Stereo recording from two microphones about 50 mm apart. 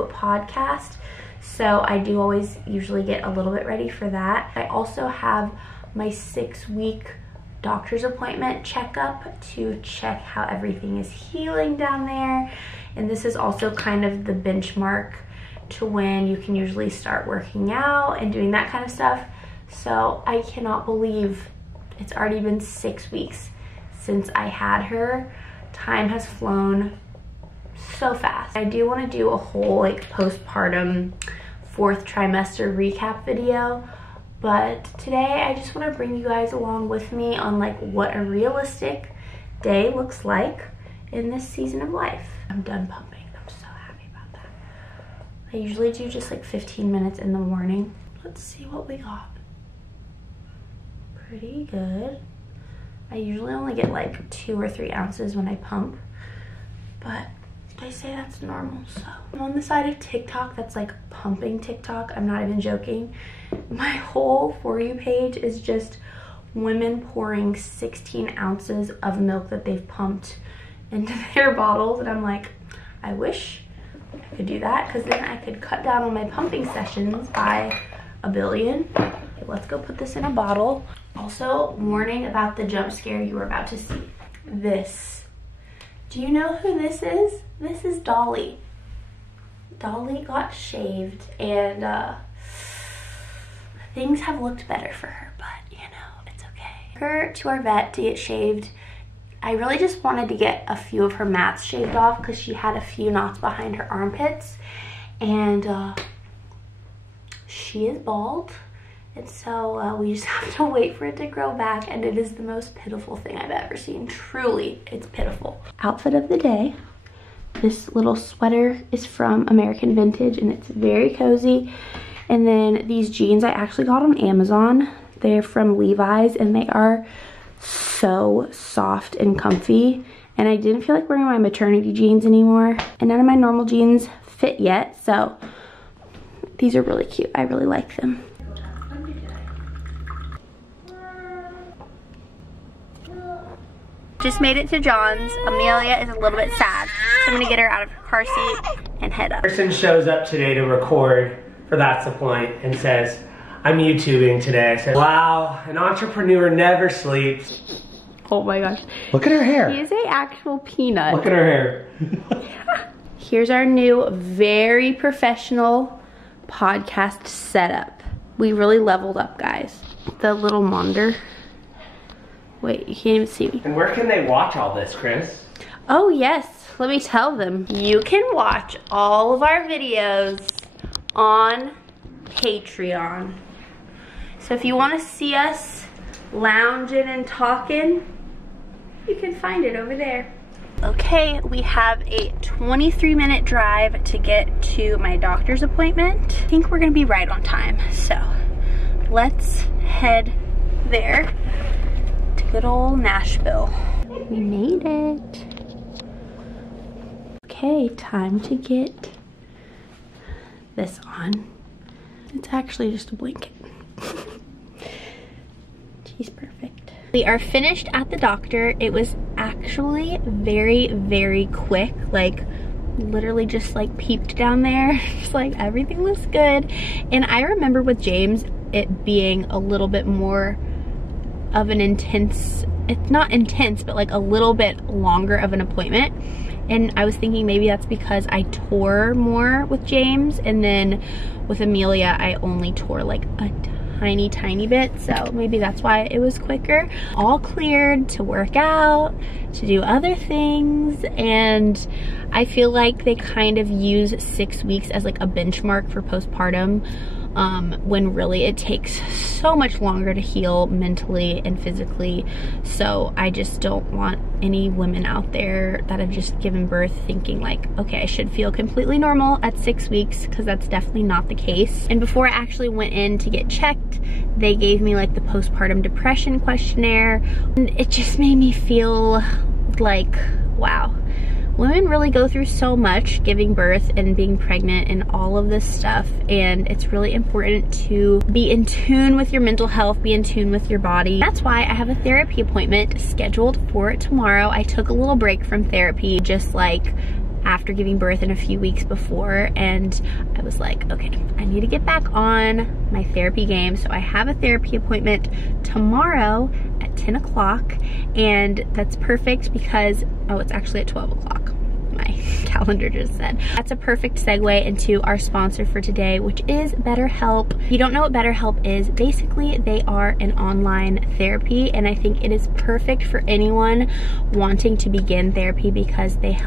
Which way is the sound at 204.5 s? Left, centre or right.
Centre.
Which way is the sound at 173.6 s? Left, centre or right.
Left.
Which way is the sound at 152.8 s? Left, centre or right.
Right.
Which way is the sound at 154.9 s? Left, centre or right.
Right.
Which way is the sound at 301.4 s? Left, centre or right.
Right.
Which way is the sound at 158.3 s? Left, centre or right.
Left.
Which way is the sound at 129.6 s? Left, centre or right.
Centre.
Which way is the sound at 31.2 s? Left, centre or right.
Right.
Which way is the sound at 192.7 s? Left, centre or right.
Right.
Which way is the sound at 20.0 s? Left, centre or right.
Centre.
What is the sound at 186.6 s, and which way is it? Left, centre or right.
A woman's voice, right.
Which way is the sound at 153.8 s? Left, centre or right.
Right.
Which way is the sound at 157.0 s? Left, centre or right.
Right.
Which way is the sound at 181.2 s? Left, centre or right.
Centre.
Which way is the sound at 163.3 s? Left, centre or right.
Centre.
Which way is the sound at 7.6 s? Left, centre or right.
Centre.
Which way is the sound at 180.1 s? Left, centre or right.
Right.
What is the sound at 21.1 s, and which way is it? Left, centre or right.
A woman's voice, centre.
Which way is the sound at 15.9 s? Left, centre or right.
Centre.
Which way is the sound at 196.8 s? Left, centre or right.
Centre.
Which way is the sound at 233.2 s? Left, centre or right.
Right.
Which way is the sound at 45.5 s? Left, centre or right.
Centre.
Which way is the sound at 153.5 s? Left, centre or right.
Centre.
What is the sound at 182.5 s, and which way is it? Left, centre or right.
Speech, centre.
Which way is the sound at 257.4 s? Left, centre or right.
Right.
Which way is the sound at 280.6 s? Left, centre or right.
Right.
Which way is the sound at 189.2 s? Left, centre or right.
Right.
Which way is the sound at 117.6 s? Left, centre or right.
Left.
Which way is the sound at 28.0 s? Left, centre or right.
Centre.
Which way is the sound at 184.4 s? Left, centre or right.
Centre.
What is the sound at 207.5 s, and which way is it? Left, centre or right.
Speech, centre.